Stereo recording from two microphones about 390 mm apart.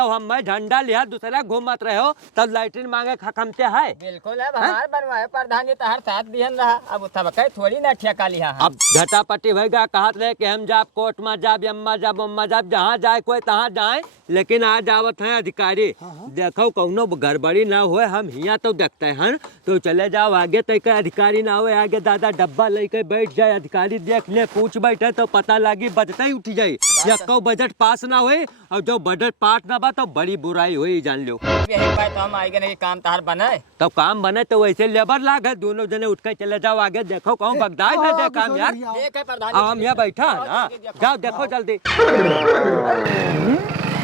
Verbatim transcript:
हम मैं झंडा लिया दूसरा घूम मत रहे हो तब लाइटिन मांगे खखमते है। बिल्कुल है हमार बनवाए प्रधान जी तहर साथ दिहन रहा अब सबके थोड़ी ना ठेका लिया। अब झटापटी भैया कहत रहे कि हम जाब कोर्ट में जाब अम्मा जाब अम्मा जाब जहाँ जाए कोई तहाँ जाए लेकिन आज आवत है अधिकारी देखो कौनो गड़बड़ी ना हुए हम हिया तो देखते हैं तो चले जाओ आगे तो अधिकारी ना हुए आगे दादा डब्बा लेके बैठ जाए अधिकारी देख ले पूछ बैठे तो पता लगी बजट ही उठ जाये या को बजट पास ना हुए और जो बजट पास ना बा तो बड़ी बुराई हुई जान लो। तो हम आएंगे नहीं काम तार बने तो काम बने तो वैसे लेबर लाग है दोनों जने उठ कर चले जाओ आगे देखो कौन बगदाद है दे काम यार हम यहाँ बैठा ना जाओ देखो जल्दी।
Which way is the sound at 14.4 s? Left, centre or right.
Right.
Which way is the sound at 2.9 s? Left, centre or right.
Right.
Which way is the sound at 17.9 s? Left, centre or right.
Right.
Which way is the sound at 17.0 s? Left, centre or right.
Right.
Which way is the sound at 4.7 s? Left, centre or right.
Right.